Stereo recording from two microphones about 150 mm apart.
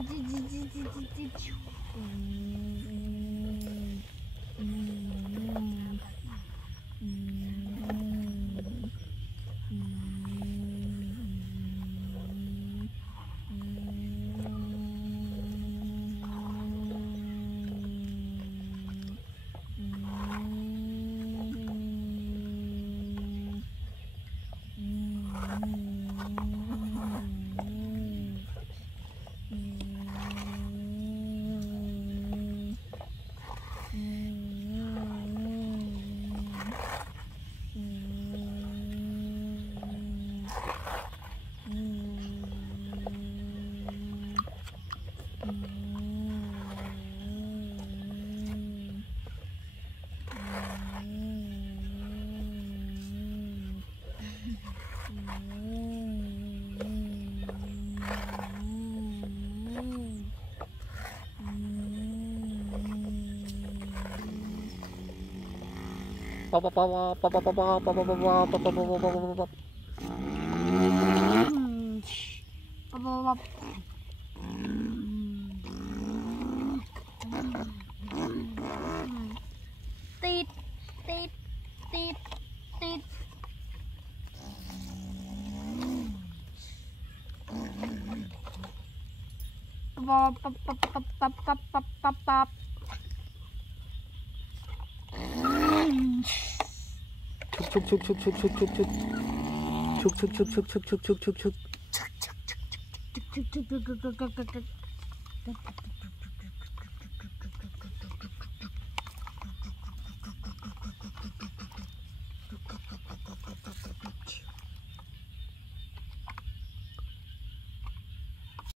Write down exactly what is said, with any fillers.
Pop pop pop pop pop pop pop pop pop pop pop pop. Tít tít tít tít. Pop pop pop pop pop pop pop pop pop. Chuk chuk chuk chuk chuk chuk chuk chuk chuk chuk chuk chuk chuk chuk chuk chuk.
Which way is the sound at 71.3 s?
5° left (ahead or behind).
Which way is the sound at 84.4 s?
20° left (ahead or behind).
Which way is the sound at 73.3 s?
10° right (ahead or behind).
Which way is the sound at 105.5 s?
5° left (ahead or behind).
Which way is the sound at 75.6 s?
20° left (ahead or behind).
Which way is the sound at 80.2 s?
15° left (ahead or behind).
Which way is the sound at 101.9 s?
20° left (ahead or behind).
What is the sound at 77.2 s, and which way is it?
Wild animals, 20° left (ahead or behind).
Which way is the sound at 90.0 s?
15° left (ahead or behind).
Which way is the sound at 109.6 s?
15° left (ahead or behind).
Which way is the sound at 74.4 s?
10° left (ahead or behind).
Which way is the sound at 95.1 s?
10° left (ahead or behind).